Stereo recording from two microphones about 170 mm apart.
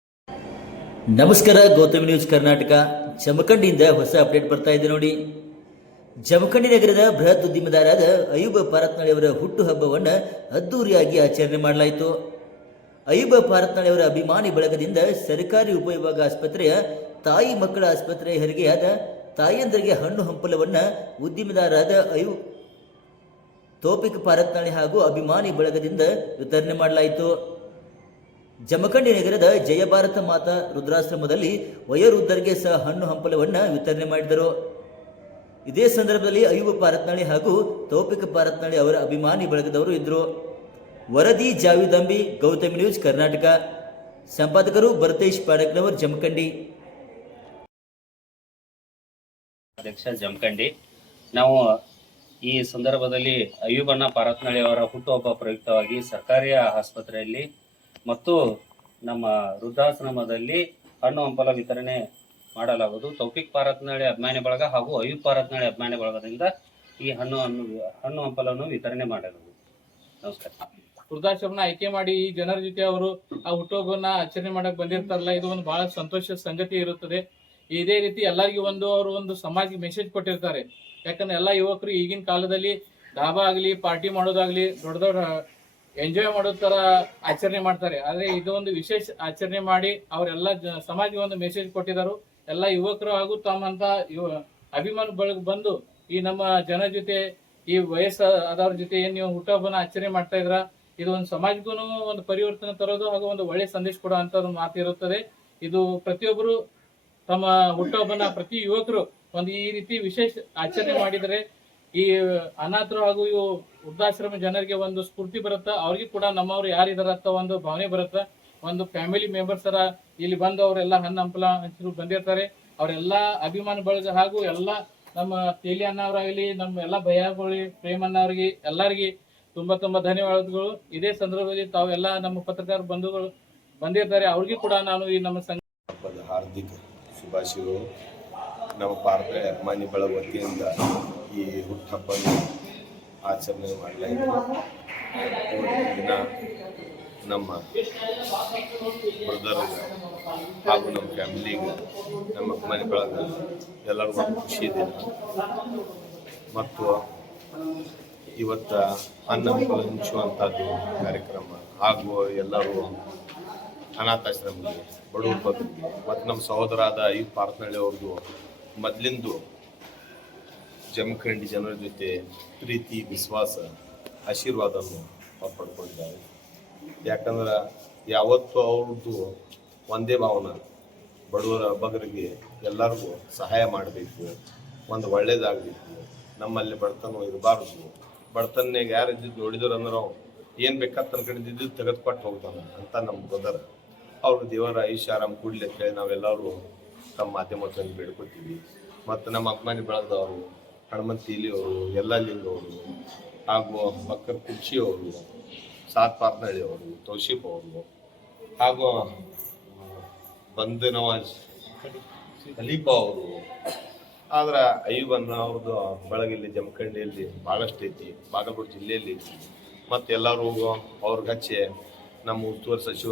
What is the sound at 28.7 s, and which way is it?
A man's voice, 75° left (ahead or behind).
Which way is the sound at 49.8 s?
10° right (ahead or behind).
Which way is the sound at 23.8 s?
75° left (ahead or behind).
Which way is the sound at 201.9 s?
5° right (ahead or behind).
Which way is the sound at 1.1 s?
80° left.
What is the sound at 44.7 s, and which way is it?
A man's voice, 70° left (ahead or behind).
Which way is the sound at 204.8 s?
10° right (ahead or behind).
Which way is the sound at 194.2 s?
10° right (ahead or behind).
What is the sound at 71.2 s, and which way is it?
Speech, 5° right (ahead or behind).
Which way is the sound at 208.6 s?
10° right (ahead or behind).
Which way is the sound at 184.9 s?
5° right (ahead or behind).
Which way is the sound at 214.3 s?
10° right (ahead or behind).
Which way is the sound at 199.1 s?
5° right (ahead or behind).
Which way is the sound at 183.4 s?
5° right (ahead or behind).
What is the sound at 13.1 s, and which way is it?
A man's voice, 70° left (ahead or behind).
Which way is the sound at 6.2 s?
70° left (ahead or behind).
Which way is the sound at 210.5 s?
5° right (ahead or behind).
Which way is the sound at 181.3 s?
5° right (ahead or behind).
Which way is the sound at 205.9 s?
10° right (ahead or behind).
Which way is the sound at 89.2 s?
5° right (ahead or behind).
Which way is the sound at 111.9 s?
10° right (ahead or behind).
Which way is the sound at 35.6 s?
75° left (ahead or behind).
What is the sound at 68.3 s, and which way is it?
Speech, 15° right (ahead or behind).